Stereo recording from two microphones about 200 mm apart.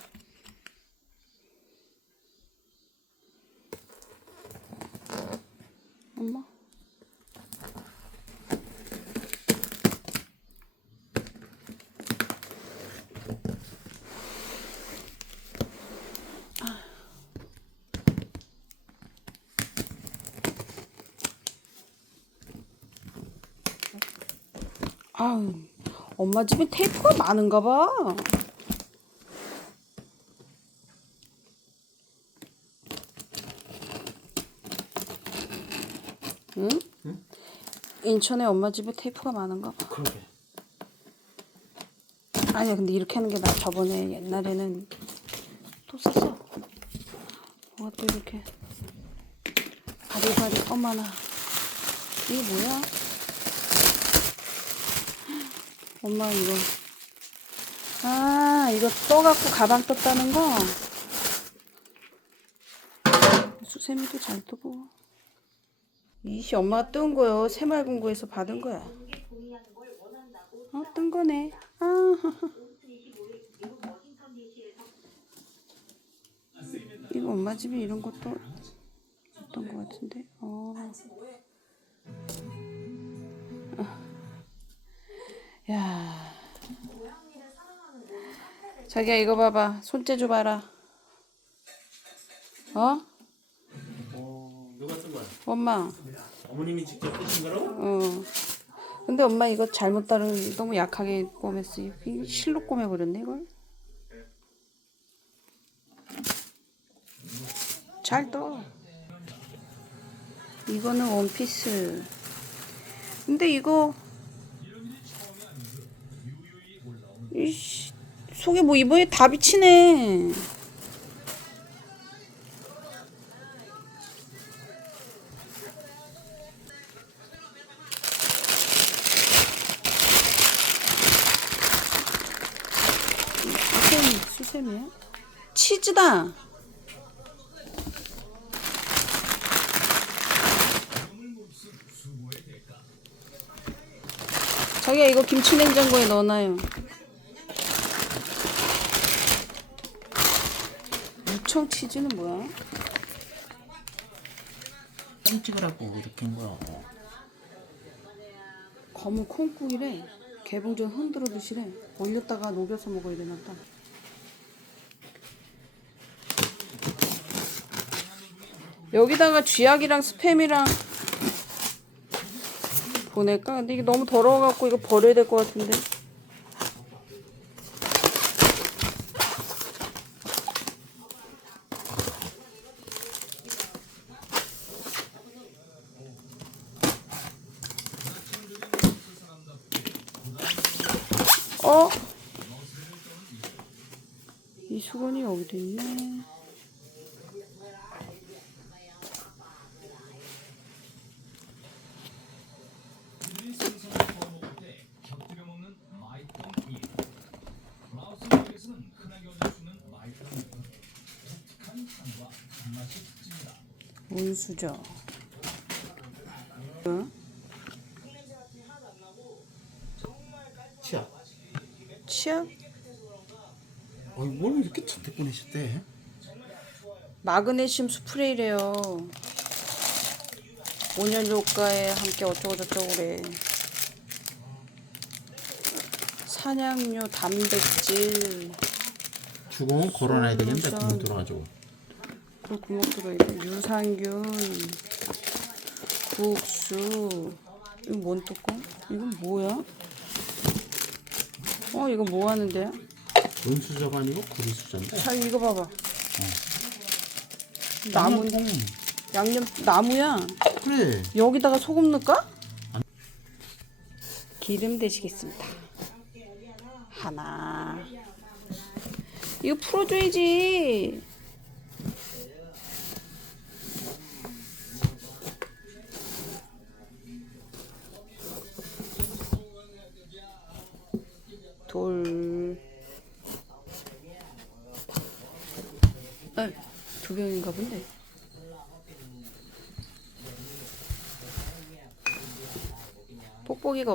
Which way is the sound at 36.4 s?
5° right (ahead or behind).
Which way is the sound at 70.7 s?
Centre (ahead or behind).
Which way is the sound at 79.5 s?
Centre (ahead or behind).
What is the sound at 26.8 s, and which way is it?
Speech, 5° right (ahead or behind).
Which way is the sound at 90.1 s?
5° right (ahead or behind).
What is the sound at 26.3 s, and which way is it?
Speech, 30° right (ahead or behind).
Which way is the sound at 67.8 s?
Centre (ahead or behind).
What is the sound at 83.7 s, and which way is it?
Music, centre (ahead or behind).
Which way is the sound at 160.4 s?
15° left (ahead or behind).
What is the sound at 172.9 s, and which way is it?
Speech, 10° right (ahead or behind).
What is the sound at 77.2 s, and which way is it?
Speech, centre (ahead or behind).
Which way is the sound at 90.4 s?
5° left (ahead or behind).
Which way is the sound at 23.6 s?
25° right (ahead or behind).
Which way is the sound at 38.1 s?
30° right (ahead or behind).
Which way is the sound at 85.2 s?
5° right (ahead or behind).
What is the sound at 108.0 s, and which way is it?
A woman's voice, centre (ahead or behind).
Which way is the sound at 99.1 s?
15° right (ahead or behind).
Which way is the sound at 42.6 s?
25° right (ahead or behind).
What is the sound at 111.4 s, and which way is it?
Speech, centre (ahead or behind).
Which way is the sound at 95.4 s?
Centre (ahead or behind).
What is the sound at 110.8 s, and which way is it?
Speech, 15° left (ahead or behind).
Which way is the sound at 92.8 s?
Centre (ahead or behind).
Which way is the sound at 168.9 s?
5° right (ahead or behind).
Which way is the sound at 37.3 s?
25° right (ahead or behind).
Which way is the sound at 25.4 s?
30° right (ahead or behind).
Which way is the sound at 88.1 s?
Centre (ahead or behind).